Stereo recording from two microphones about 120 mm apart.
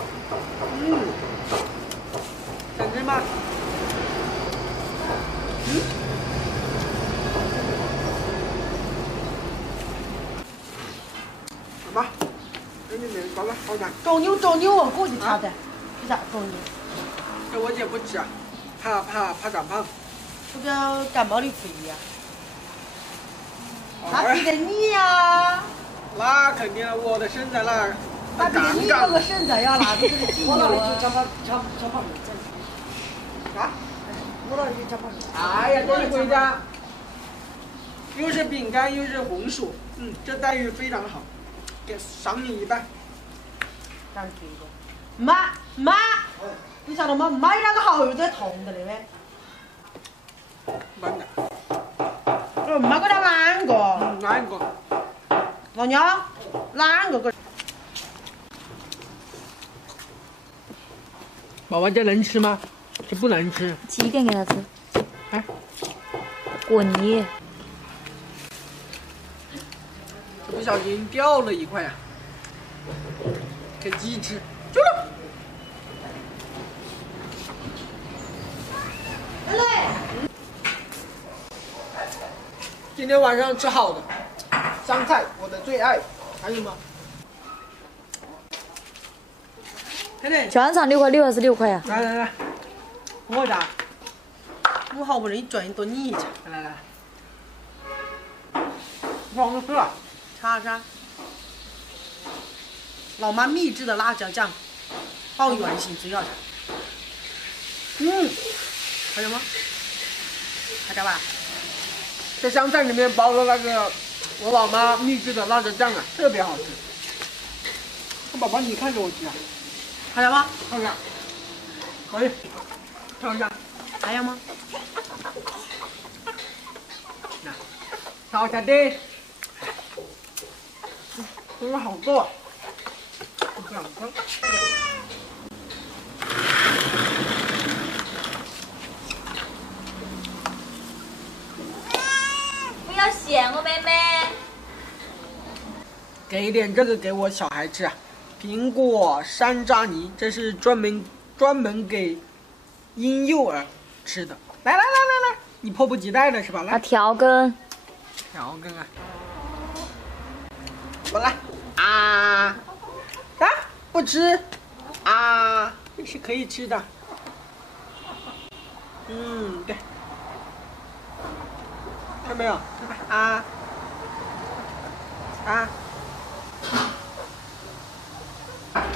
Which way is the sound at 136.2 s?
5° left (ahead or behind).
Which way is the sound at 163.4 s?
5° right (ahead or behind).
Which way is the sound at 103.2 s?
Centre (ahead or behind).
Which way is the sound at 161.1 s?
5° right (ahead or behind).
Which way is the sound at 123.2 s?
10° right (ahead or behind).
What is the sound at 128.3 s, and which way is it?
Speech, 10° right (ahead or behind).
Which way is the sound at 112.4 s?
10° right (ahead or behind).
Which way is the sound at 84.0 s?
20° left (ahead or behind).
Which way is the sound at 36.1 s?
Centre (ahead or behind).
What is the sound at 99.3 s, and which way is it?
Speech, 10° right (ahead or behind).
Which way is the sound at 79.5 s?
45° right (ahead or behind).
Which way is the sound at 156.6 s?
5° right (ahead or behind).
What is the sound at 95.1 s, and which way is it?
A woman's voice, centre (ahead or behind).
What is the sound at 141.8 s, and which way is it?
Cat, centre (ahead or behind).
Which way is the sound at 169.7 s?
10° right (ahead or behind).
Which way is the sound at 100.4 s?
Centre (ahead or behind).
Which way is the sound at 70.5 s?
Centre (ahead or behind).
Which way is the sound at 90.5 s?
Centre (ahead or behind).